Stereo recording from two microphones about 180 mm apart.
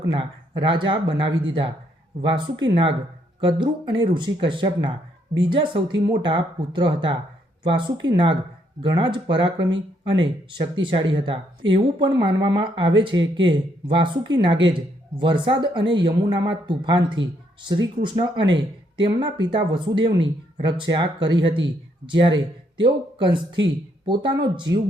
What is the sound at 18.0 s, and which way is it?
Speech, 25° right (ahead or behind).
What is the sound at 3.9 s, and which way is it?
Speech, 25° right (ahead or behind).